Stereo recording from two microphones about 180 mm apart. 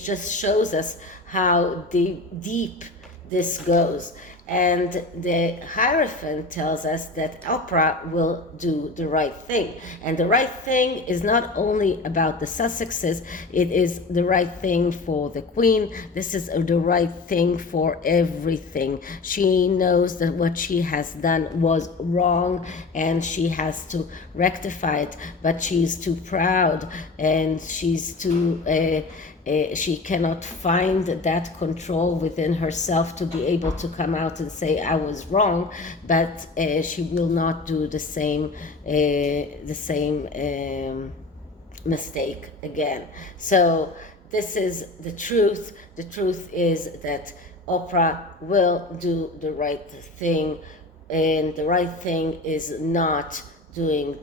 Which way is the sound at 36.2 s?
45° left (ahead or behind).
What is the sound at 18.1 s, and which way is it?
A woman's voice, 50° left (ahead or behind).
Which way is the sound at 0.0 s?
45° left (ahead or behind).